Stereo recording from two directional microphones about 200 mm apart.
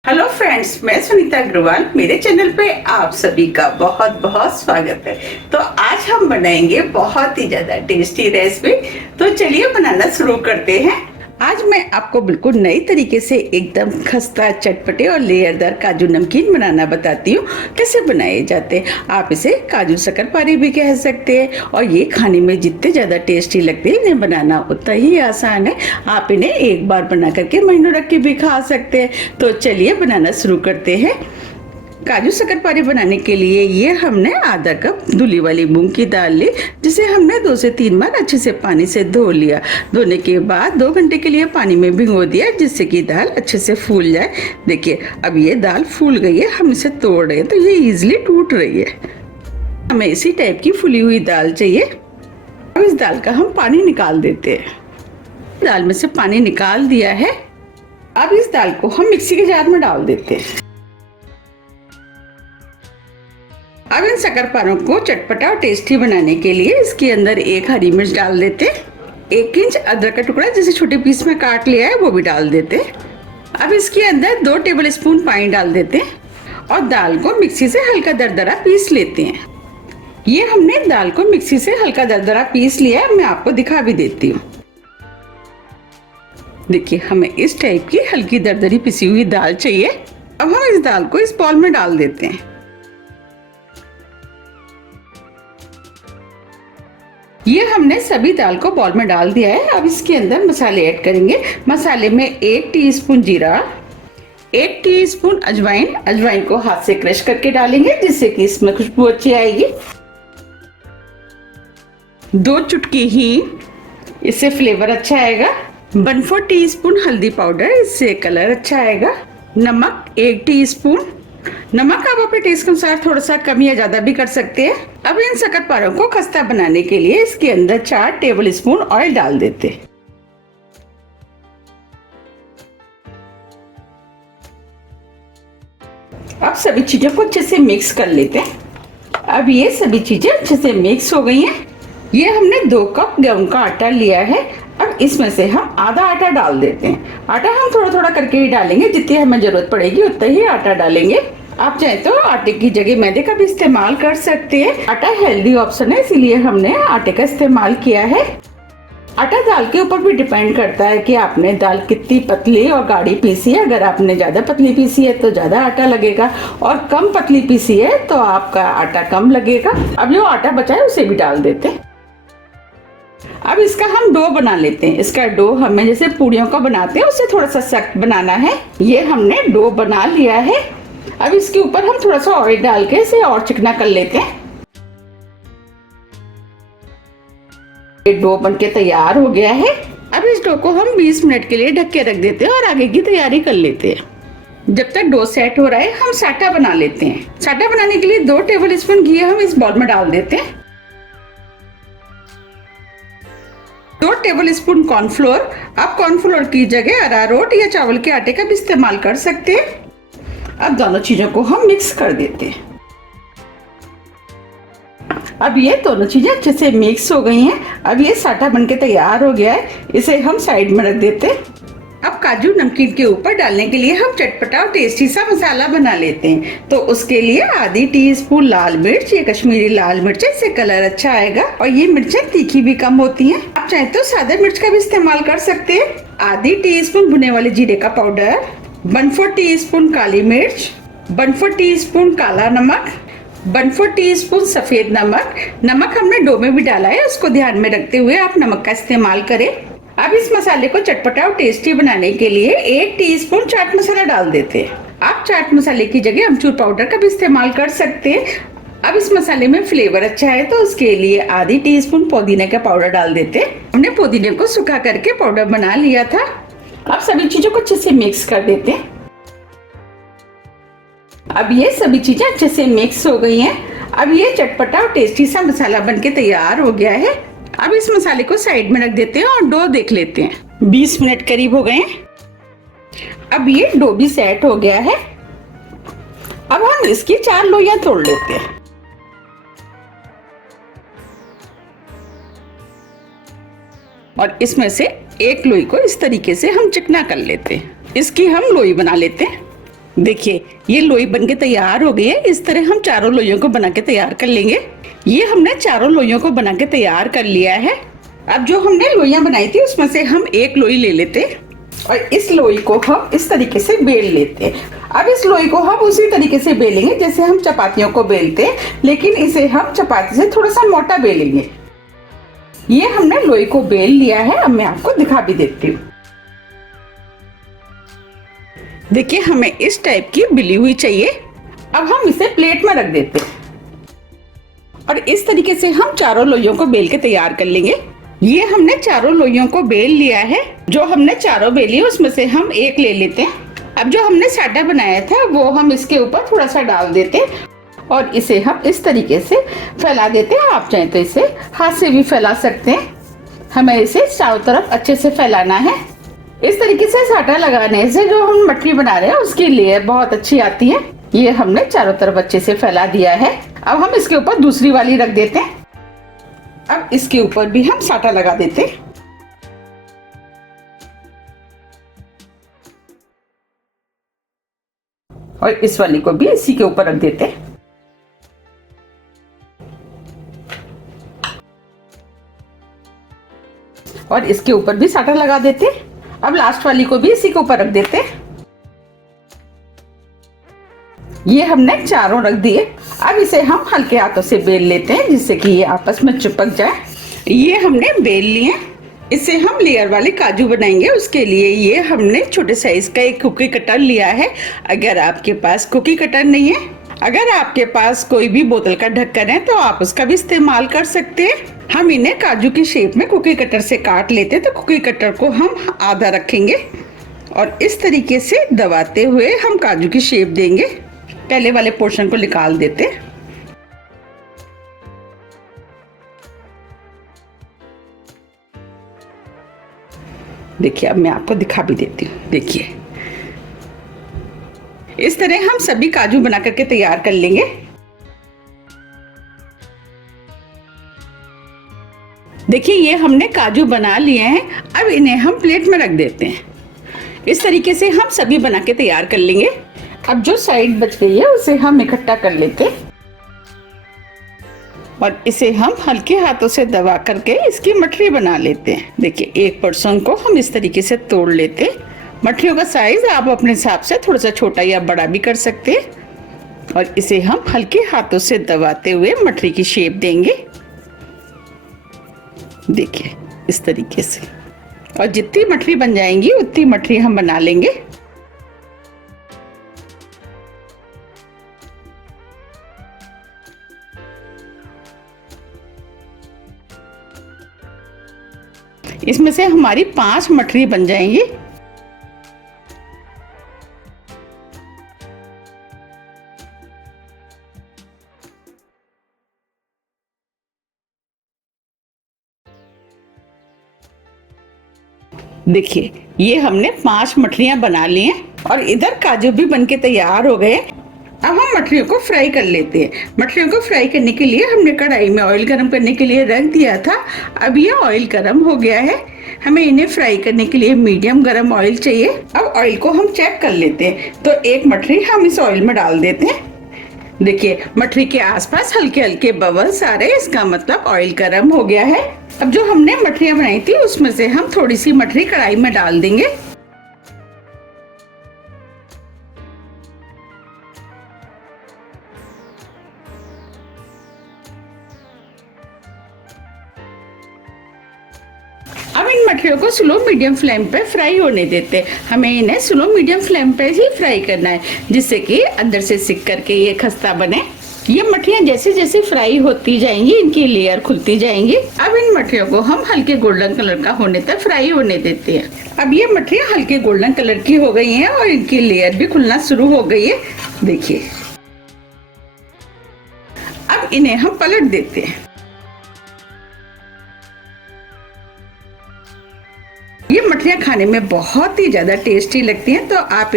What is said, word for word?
Hello friends, मैं सुनीता अग्रवाल। मेरे channel पे आप सभी का बहुत बहुत स्वागत है। तो आज हम बनाएंगे बहुत ही ज़्यादा टेस्टी रेसिपी। तो चलिए बनाना शुरू करते हैं। आज मैं आपको बिल्कुल नई तरीके से एकदम खस्ता, चटपटे और लेयरदार काजू नमकीन बनाना बताती हूँ कैसे बनाए जाते हैं। आप इसे काजू शक्करपारी भी कह सकते हैं और ये खाने में जितने ज़्यादा टेस्टी लगते हैं, इन्हें बनाना उतना ही आसान है। आप इन्हें एक बार बना करके महीनों रख के भी खा सकते हैं। तो चलिए बनाना शुरू करते हैं। काजू शक्करपारी बनाने के लिए ये हमने आधा कप धुली वाली मूंग की दाल ली, जिसे हमने दो से तीन बार अच्छे से पानी से धो लिया। धोने के बाद दो घंटे के लिए पानी में भिगो दिया, जिससे कि दाल अच्छे से फूल जाए। देखिए अब ये दाल फूल गई है, हम इसे तोड़ रहे हैं तो ये इजीली टूट रही है। हमें इसी टाइप की फुली हुई दाल चाहिए। अब इस दाल का हम पानी निकाल देते हैं। दाल में से पानी निकाल दिया है। अब इस दाल को हम मिक्सी के जार में डाल देते हैं। अब इन शक्करपारों को चटपटा और टेस्टी बनाने के लिए इसके अंदर एक हरी मिर्च डाल देते, एक इंच अदरक का टुकड़ा जिसे छोटे पीस में काट लिया है वो भी डाल देते। अब इसके अंदर दो टेबल स्पून पानी डाल देते और दाल को मिक्सी से हल्का दरदरा पीस लेते हैं। ये हमने दाल को मिक्सी से हल्का दरदरा पीस लिया है, मैं आपको दिखा भी देती हूँ। देखिए हमें इस टाइप की हल्की दरदरी पिसी हुई दाल चाहिए। अब हम इस दाल को इस बाउल में डाल देते हैं। ये हमने सभी दाल को बाउल में डाल दिया है। अब इसके अंदर मसाले ऐड करेंगे। मसाले में एक टीस्पून जीरा, एक टीस्पून अजवाइन, अजवाइन को हाथ से क्रश करके डालेंगे जिससे कि इसमें खुशबू अच्छी आएगी। दो चुटकी हींग, इससे फ्लेवर अच्छा आएगा। वन फोर टीस्पून हल्दी पाउडर, इससे कलर अच्छा आएगा। नमक एक टीस्पून, नमक आप अपने टेस्ट के अनुसार थोड़ा सा कम या ज्यादा भी कर सकते हैं। अब इन शक्करपारों को खस्ता बनाने के लिए इसके अंदर चार टेबल स्पून ऑयल डाल देते। अब सभी चीजों को अच्छे से मिक्स कर लेते हैं। अब ये सभी चीजें अच्छे से मिक्स हो गई हैं। ये हमने दो कप गेहूं का आटा लिया है। अब इसमें से हम आधा आटा डाल देते हैं। आटा हम थोड़ा थोड़ा करके ही डालेंगे, जितनी हमें जरूरत पड़ेगी उतना ही आटा डालेंगे। आप चाहे तो आटे की जगह मैदे का भी इस्तेमाल कर सकते हैं। आटा हेल्दी ऑप्शन है, इसीलिए हमने आटे का इस्तेमाल किया है। आटा दाल के ऊपर भी डिपेंड करता है कि आपने दाल कितनी पतली और गाढ़ी पीसी है। अगर आपने ज्यादा पतली पीसी है तो ज्यादा आटा लगेगा और कम पतली पीसी है तो आपका आटा कम लगेगा। अब जो आटा बचा है उसे भी डाल देते हैं। अब इसका हम डो बना लेते हैं। इसका डो हमें जैसे पूड़ियों का बनाते हैं उससे थोड़ा सा सख्त बनाना है। ये हमने डो बना लिया है। अब इसके ऊपर हम थोड़ा सा ऑयल डाल के इसे और चिकना कर लेते हैं। ये डो बनके तैयार हो गया है। अब इस डो को हम बीस मिनट के लिए ढक के रख देते हैं और आगे की तैयारी कर लेते हैं। जब तक डो सेट हो रहा है हम साटा बना लेते हैं। साटा बनाने के लिए दो टेबल स्पून घी हम इस बाउल में डाल देते हैं। दो टेबल स्पून कॉर्नफ्लोर, आप कॉर्नफ्लोर की जगह अरारोट या चावल के आटे का भी इस्तेमाल कर सकते हैं। अब दोनों चीजों को हम मिक्स कर देते हैं। अब ये दोनों चीजें अच्छे से मिक्स हो गई हैं। अब ये साटा बनके तैयार हो गया है, इसे हम साइड में रख देते हैं। अब काजू नमकीन के ऊपर डालने के लिए हम चटपटा और टेस्टी सा मसाला बना लेते हैं। तो उसके लिए आधी टीस्पून लाल मिर्च, ये कश्मीरी लाल मिर्च है, इससे कलर अच्छा आएगा और ये मिर्चें तीखी भी कम होती हैं। आप चाहे तो सादा मिर्च का भी इस्तेमाल कर सकते हैं। आधी टीस्पून भुने वाले जीरे का पाउडर, वन फोर टीस्पून काली मिर्च, वन फोर टीस्पून काला नमक, वन फोर टीस्पून सफेद नमक। नमक हमने डो में भी डाला है, उसको ध्यान में रखते हुए आप नमक का इस्तेमाल करें। अब इस मसाले को चटपटा और टेस्टी बनाने के लिए एक टीस्पून चाट मसाला डाल देते हैं। आप चाट मसाले की जगह अमचूर पाउडर का भी इस्तेमाल कर सकते हैं। अब इस मसाले में फ्लेवर अच्छा है तो उसके लिए आधी टीस्पून पुदीने का पाउडर डाल देते हैं। हमने पुदीने को सुखा करके पाउडर बना लिया था। अब सभी चीजों को अच्छे से मिक्स कर देते हैं। अब ये सभी चीजें अच्छे से मिक्स हो गई हैं। अब ये चटपटा और टेस्टी सा मसाला बनके तैयार हो गया है। अब इस मसाले को साइड में रख देते हैं और डो देख लेते हैं। बीस मिनट करीब हो गए हैं। अब ये डो भी सेट हो गया है। अब हम इसकी चार लोइयां तोड़ लेते हैं। और इसमें से एक लोई को इस तरीके से हम चिकना कर लेते हैं। इसकी हम लोई बना लेते हैं। देखिए ये लोई बनके तैयार हो गई है। इस तरह हम चारों लोइयों को बना के तैयार कर लेंगे। ये हमने चारों लोइयों को बना के तैयार कर लिया है। अब जो हमने लोइयां बनाई थी उसमें से हम एक लोई ले लेते और इस लोई को हम इस तरीके से बेल लेते हैं। अब इस लोई को हम उसी तरीके से बेलेंगे जैसे हम चपातियों को बेलते हैं, लेकिन इसे हम चपाती से थोड़ा सा मोटा बेलेंगे। ये हमने लोई को बेल लिया है। अब मैं आपको दिखा भी देती हूँ। देखिए हमें इस टाइप की बिली हुई चाहिए। अब हम इसे प्लेट में रख देते हैं और इस तरीके से हम चारों लोइयों को बेल के तैयार कर लेंगे। ये हमने चारों लोइयों को बेल लिया है। जो हमने चारों बेली है उसमें से हम एक ले लेते हैं। अब जो हमने साटा बनाया था वो हम इसके ऊपर थोड़ा सा डाल देते हैं और इसे हम इस तरीके से फैला देते हैं। आप चाहें तो इसे हाथ से भी फैला सकते हैं। हमें इसे चारों तरफ अच्छे से फैलाना है। इस तरीके से साटा लगाने से जो हम मटकी बना रहे हैं उसकी लेयर बहुत अच्छी आती है। ये हमने चारों तरफ अच्छे से फैला दिया है। अब हम इसके ऊपर दूसरी वाली रख देते हैं। अब इसके ऊपर भी हम साटा लगा देते हैं। और इस वाली को भी इसी के ऊपर रख देते हैं। और इसके ऊपर भी साटा लगा देते हैं। अब लास्ट वाली को भी इसी के ऊपर रख देते हैं। ये हमने चारों रख दिए। अब इसे हम हल्के हाथों से बेल लेते हैं जिससे कि ये आपस में चिपक जाए। ये हमने बेल लिए। इससे हम लेयर वाले काजू बनाएंगे। उसके लिए ये हमने छोटे साइज का एक कुकी कटर लिया है। अगर आपके पास कुकी कटर नहीं है, अगर आपके पास कोई भी बोतल का ढक्कन है तो आप उसका भी इस्तेमाल कर सकते हैं। हम इन्हें काजू की शेप में कुकी कटर से काट लेते हैं। तो कुकी कटर को हम आधा रखेंगे और इस तरीके से दबाते हुए हम काजू की शेप देंगे। पहले वाले पोर्शन को निकाल देते हैं। देखिए अब मैं आपको दिखा भी देती हूँ। देखिए इस तरह हम सभी काजू बना करके तैयार कर लेंगे। देखिए ये हमने काजू बना लिए हैं। अब इन्हें हम प्लेट में रख देते हैं। इस तरीके से हम सभी बना के तैयार कर लेंगे। अब जो साइड बच गई है उसे हम इकट्ठा कर लेते हैं और इसे हम हल्के हाथों से दबा करके इसकी मठरी बना लेते हैं। देखिए एक पोर्शन को हम इस तरीके से तोड़ लेते हैं। मठरियों का साइज आप अपने हिसाब से थोड़ा सा छोटा या बड़ा भी कर सकते हैं और इसे हम हल्के हाथों से दबाते हुए मठरी की शेप देंगे। देखिए इस तरीके से। और जितनी मठरी बन जाएंगी उतनी मठरी हम बना लेंगे। इसमें से हमारी पांच मठरी बन जाएंगी। देखिए ये हमने पांच मठरियां बना ली हैं और इधर काजू भी बनके तैयार हो गए। अब हम मठरियों को फ्राई कर लेते हैं। मठरियों को फ्राई करने के लिए हमने कढ़ाई में ऑयल गरम करने के लिए रख दिया था। अब ये ऑयल गरम हो गया है। हमें इन्हें फ्राई करने के लिए मीडियम गरम ऑयल चाहिए। अब ऑयल को हम चेक कर लेते हैं। तो एक मठरी हम इस ऑयल में डाल देते हैं। देखिए मठरी के आसपास हल्के हल्के बबल्स आ रहे हैं, इसका मतलब ऑयल गरम हो गया है। अब जो हमने मठरियां बनाई थी उसमें से हम थोड़ी सी मठरी कढ़ाई में डाल देंगे। अब इन मठरियों को स्लो मीडियम फ्लेम पे फ्राई होने देते हैं। हमें इन्हें स्लो मीडियम फ्लेम पे ही फ्राई करना है जिससे कि अंदर से सिक करके ये खस्ता बने। ये मठरियां जैसे जैसे फ्राई होती जाएंगी इनकी लेयर खुलती जाएंगी। अब इन मठरियों को हम हल्के गोल्डन कलर का होने तक फ्राई होने देते हैं। अब ये मठरियां हल्के गोल्डन कलर की हो गई हैं और इनकी लेयर भी खुलना शुरू हो गई है। देखिए अब इन्हें हम पलट देते हैं। ये मठरियां खाने में बहुत ही ज्यादा टेस्टी लगती हैं। तो आप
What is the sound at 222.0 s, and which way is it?
A woman's voice, 55° right (ahead or behind).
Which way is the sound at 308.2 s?
50° right (ahead or behind).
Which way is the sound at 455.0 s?
40° right (ahead or behind).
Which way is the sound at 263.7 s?
50° right (ahead or behind).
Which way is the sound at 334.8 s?
25° right (ahead or behind).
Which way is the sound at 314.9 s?
20° right (ahead or behind).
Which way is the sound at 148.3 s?
35° right (ahead or behind).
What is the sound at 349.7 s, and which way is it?
A woman's voice, 35° right (ahead or behind).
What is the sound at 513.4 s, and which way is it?
A woman's voice, 50° right (ahead or behind).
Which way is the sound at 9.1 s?
Centre (ahead or behind).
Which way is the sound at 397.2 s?
45° right (ahead or behind).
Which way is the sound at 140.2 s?
30° right (ahead or behind).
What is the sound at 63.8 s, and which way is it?
A woman's voice, 50° right (ahead or behind).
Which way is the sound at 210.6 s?
35° right (ahead or behind).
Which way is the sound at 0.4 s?
Centre (ahead or behind).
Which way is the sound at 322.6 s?
20° right (ahead or behind).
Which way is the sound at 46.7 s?
55° right (ahead or behind).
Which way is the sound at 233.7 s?
50° right (ahead or behind).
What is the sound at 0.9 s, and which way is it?
A woman's voice, centre (ahead or behind).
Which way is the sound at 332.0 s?
20° right (ahead or behind).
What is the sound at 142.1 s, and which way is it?
A woman's voice, 45° right (ahead or behind).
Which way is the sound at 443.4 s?
35° right (ahead or behind).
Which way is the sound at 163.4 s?
25° right (ahead or behind).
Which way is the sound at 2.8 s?
Centre (ahead or behind).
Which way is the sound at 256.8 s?
50° right (ahead or behind).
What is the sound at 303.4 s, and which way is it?
A woman's voice, 40° right (ahead or behind).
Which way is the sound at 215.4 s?
30° right (ahead or behind).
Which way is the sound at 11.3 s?
45° right (ahead or behind).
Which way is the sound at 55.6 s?
50° right (ahead or behind).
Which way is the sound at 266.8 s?
30° right (ahead or behind).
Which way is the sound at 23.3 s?
45° right (ahead or behind).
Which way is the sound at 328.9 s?
40° right (ahead or behind).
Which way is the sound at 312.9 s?
15° right (ahead or behind).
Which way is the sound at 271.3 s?
30° right (ahead or behind).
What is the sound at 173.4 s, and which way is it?
A woman's voice, 30° right (ahead or behind).